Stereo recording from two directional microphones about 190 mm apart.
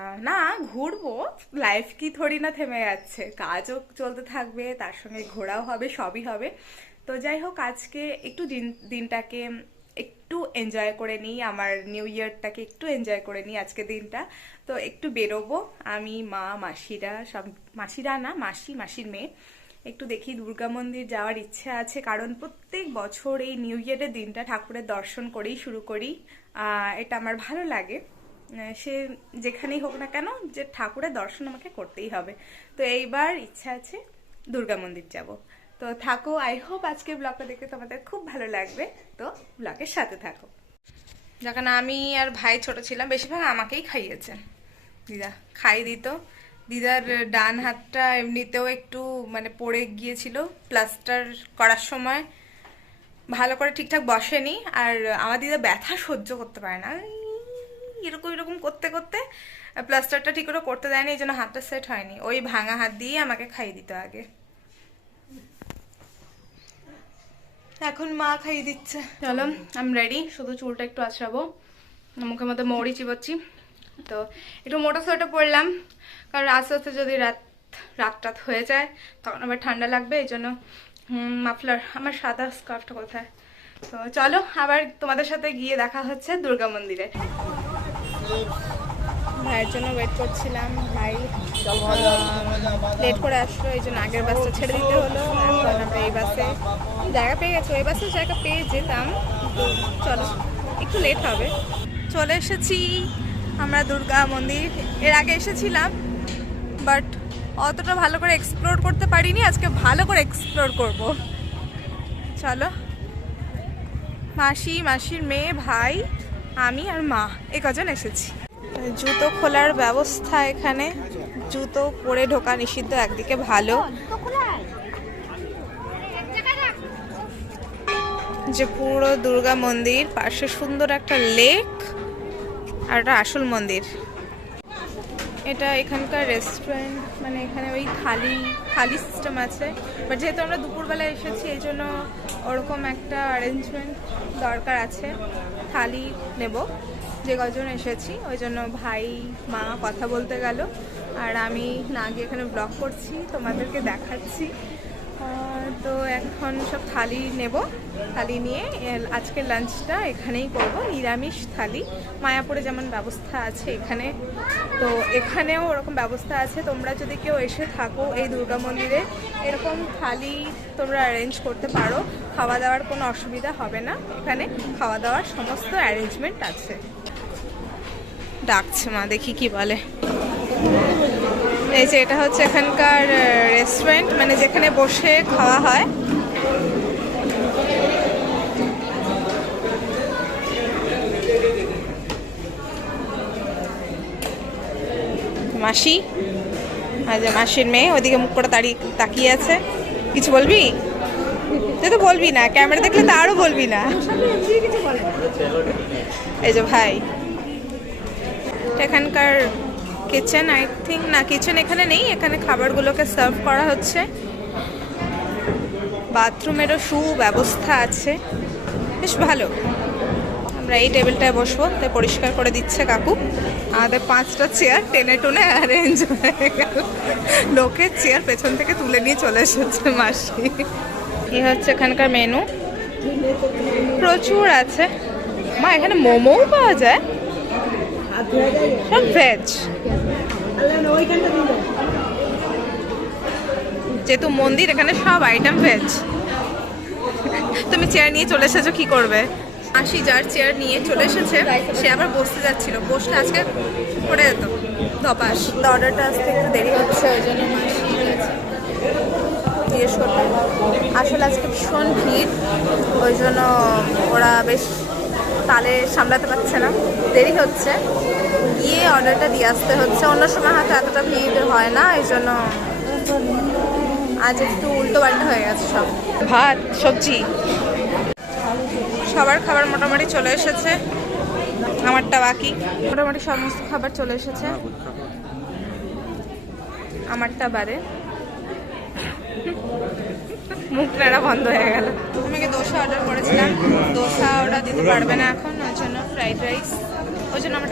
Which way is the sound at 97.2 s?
Centre (ahead or behind).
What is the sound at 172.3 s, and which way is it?
Speech, 5° right (ahead or behind).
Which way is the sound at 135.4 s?
10° right (ahead or behind).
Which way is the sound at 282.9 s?
10° right (ahead or behind).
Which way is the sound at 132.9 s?
5° left (ahead or behind).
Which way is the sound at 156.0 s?
5° right (ahead or behind).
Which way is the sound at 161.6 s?
5° right (ahead or behind).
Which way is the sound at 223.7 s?
20° left (ahead or behind).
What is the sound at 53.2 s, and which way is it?
A woman's voice, 10° right (ahead or behind).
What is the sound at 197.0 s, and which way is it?
A woman's voice, 5° right (ahead or behind).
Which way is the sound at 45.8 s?
15° right (ahead or behind).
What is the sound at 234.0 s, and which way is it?
A woman's voice, centre (ahead or behind).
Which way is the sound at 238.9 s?
Centre (ahead or behind).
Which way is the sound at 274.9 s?
Centre (ahead or behind).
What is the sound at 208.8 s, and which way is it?
A woman's voice, 10° left (ahead or behind).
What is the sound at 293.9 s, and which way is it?
A woman's voice, centre (ahead or behind).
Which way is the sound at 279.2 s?
5° right (ahead or behind).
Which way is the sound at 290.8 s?
10° right (ahead or behind).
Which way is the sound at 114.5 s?
Centre (ahead or behind).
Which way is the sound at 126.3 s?
50° right (ahead or behind).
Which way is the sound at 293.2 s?
55° right (ahead or behind).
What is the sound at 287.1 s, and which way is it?
A woman's voice, 10° right (ahead or behind).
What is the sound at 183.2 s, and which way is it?
A woman's voice, 10° left (ahead or behind).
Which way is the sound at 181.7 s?
Centre (ahead or behind).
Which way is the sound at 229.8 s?
5° left (ahead or behind).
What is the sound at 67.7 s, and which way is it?
A woman's voice, 20° right (ahead or behind).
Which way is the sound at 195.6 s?
Centre (ahead or behind).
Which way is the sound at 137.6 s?
Centre (ahead or behind).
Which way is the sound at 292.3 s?
Centre (ahead or behind).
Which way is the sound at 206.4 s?
Centre (ahead or behind).